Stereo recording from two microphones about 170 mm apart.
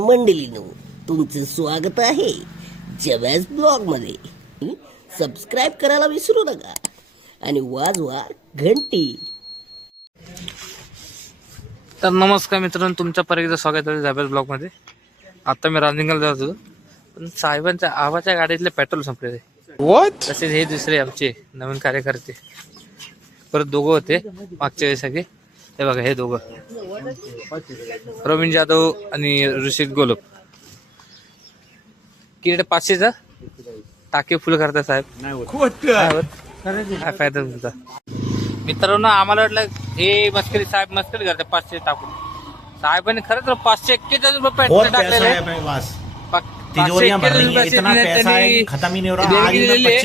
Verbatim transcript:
मंडळींनो, तुमचं स्वागत आहे जव्याज ब्लॉग मध्ये. सबस्क्राईब करायला विसरू नका आणि वाजवा घंटी. तर नमस्कार मित्रांनो, तुमच्या परत एकदा स्वागत आहे जव्याज ब्लॉग मध्ये. आता मी रांजणगाव जात होतो, पण साहेबांच्या आवाच्या गाडीतले पेट्रोल संपलेले. तसेच हे दुसरे आमचे नवीन कार्यकर्ते परत दोघं होते मागच्या वेळेस सगळे. हे बघा, हे दोघं प्रवीण जाधव आणि ऋषिक गोलप. किती पाचशेचा टाके फुल करता साहेब, काय फायदा तुमचा. मित्रांनो, आम्हाला वाटलं हे मस्करी साहेब मस्करी करते पाचशे टाकून. साहेबांनी खरंच पाचशे एक्केचाळीस रुपये पेट्रोल टाकलेले.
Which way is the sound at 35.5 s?
Centre (ahead or behind).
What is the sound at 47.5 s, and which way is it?
A man's voice, 15° right (ahead or behind).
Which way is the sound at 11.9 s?
Centre (ahead or behind).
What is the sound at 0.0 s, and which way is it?
A woman's voice, 40° right (ahead or behind).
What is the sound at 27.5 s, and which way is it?
Speech, 20° left (ahead or behind).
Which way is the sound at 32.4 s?
20° left (ahead or behind).